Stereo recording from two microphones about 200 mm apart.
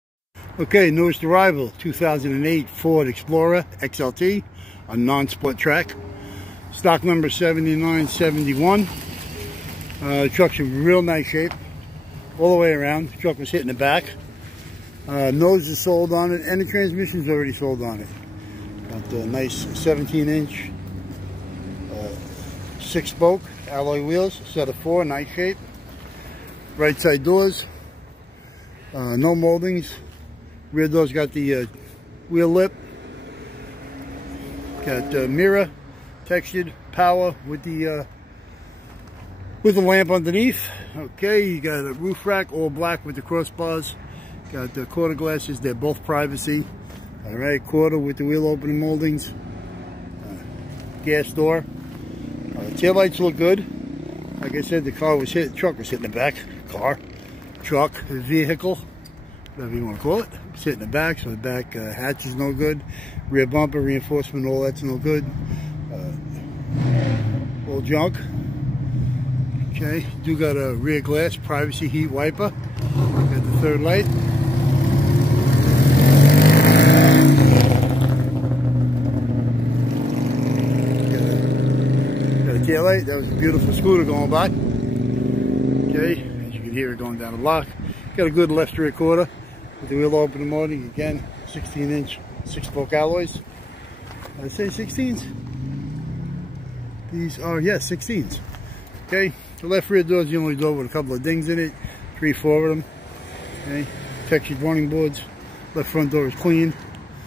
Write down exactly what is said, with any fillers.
Okay, newest arrival, two thousand eight Ford Explorer X L T, a non-sport track. Stock number seventy-nine seventy-one. Uh, the truck's in real nice shape all the way around. The truck was hit in the back. Uh, nose is sold on it, and the transmission's already sold on it. Got a nice seventeen inch uh, six spoke alloy wheels, set of four, nice shape. Right side doors, uh, no moldings. Rear door's got the uh, wheel lip. Got uh, mirror, textured power with the uh, with the lamp underneath. Okay, you got a roof rack, all black with the crossbars. Got the quarter glasses, they're both privacy. All right, quarter with the wheel opening moldings. Uh, gas door. Uh, taillights look good. Like I said, the car was hit, the truck was hit in the back. Car, truck, vehicle, whatever you want to call it. It's hit in the back, so the back uh, hatch is no good. Rear bumper, reinforcement, all that's no good. Uh, all junk. Okay, do got a rear glass, privacy heat wiper. Got the third light. Got a, got a tail light. That was a beautiful scooter going by. Okay, as you can hear it going down the block. Got a good left rear quarter with the wheel opening molding. Again, sixteen inch six spoke alloys. Did I say sixteens? These are, yes, yeah, sixteens. Okay, the left rear door is the only door with a couple of dings in it. Three, four of them. Okay, textured running boards. Left front door is clean.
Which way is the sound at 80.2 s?
35° right (ahead or behind).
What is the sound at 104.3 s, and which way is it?
Speech, 5° left (ahead or behind).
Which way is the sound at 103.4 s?
65° left (ahead or behind).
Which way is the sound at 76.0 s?
50° left (ahead or behind).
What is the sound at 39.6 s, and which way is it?
A man's voice, 10° left (ahead or behind).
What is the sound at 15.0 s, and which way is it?
Speech, 10° left (ahead or behind).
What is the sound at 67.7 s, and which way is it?
Speech, 5° left (ahead or behind).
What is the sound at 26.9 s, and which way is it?
Speech, 20° left (ahead or behind).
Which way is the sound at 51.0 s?
10° left (ahead or behind).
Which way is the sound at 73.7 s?
5° left (ahead or behind).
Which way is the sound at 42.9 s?
10° left (ahead or behind).